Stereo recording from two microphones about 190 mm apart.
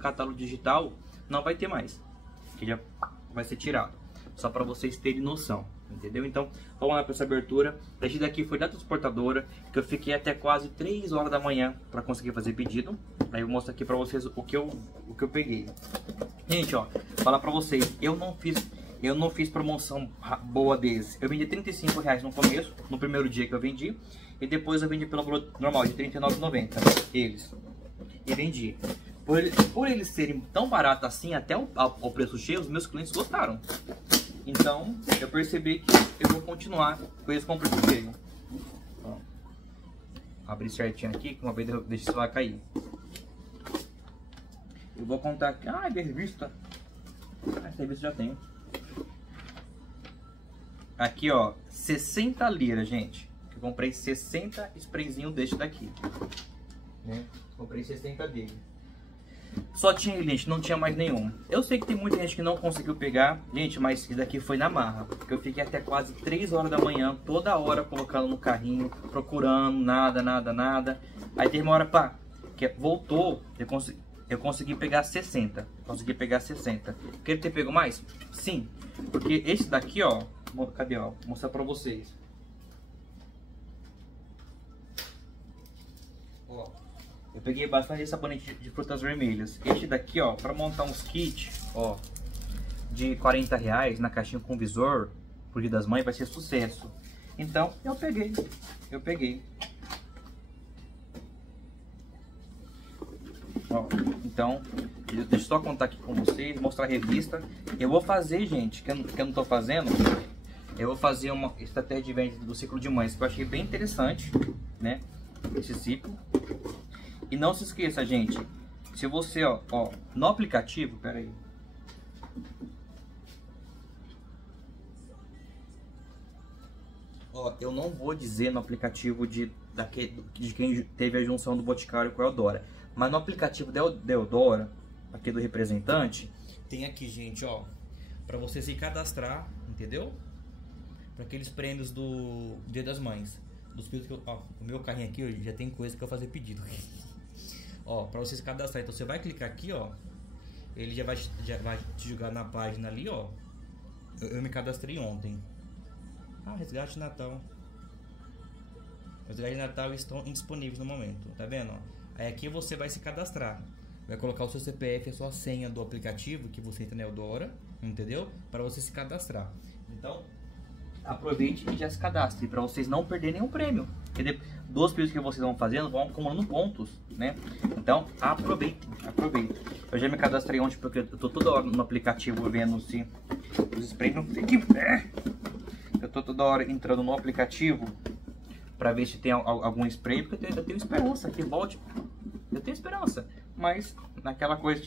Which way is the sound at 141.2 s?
45° left (ahead or behind).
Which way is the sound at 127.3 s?
30° left (ahead or behind).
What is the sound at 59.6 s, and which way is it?
Speech, 5° right (ahead or behind).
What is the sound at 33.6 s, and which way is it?
Speech, 20° left (ahead or behind).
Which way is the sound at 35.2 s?
5° left (ahead or behind).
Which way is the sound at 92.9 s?
10° left (ahead or behind).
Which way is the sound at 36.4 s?
5° left (ahead or behind).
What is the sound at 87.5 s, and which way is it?
Speech, 15° right (ahead or behind).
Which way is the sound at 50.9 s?
Centre (ahead or behind).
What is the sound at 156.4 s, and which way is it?
Speech, 45° left (ahead or behind).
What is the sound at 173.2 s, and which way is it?
Speech, centre (ahead or behind).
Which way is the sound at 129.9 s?
20° left (ahead or behind).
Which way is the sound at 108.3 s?
Centre (ahead or behind).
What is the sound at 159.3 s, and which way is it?
Speech, 45° left (ahead or behind).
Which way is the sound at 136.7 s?
40° left (ahead or behind).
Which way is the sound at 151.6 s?
50° left (ahead or behind).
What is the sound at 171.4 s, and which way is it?
Speech, 5° left (ahead or behind).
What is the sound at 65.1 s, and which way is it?
Speech, 5° right (ahead or behind).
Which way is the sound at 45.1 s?
10° left (ahead or behind).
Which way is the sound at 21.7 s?
10° right (ahead or behind).